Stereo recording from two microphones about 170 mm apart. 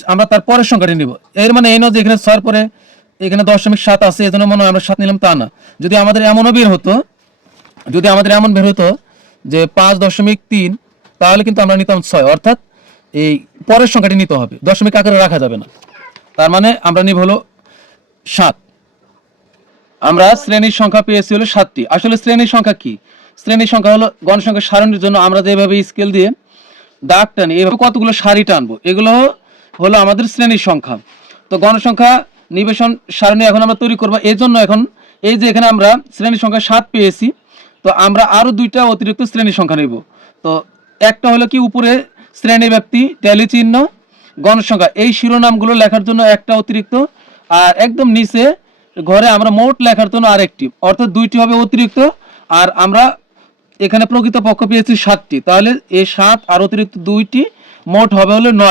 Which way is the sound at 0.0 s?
45° right (ahead or behind).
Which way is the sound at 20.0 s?
40° right (ahead or behind).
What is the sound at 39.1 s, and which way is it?
Speech, 45° right (ahead or behind).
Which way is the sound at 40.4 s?
45° right (ahead or behind).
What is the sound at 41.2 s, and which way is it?
Speech, 45° right (ahead or behind).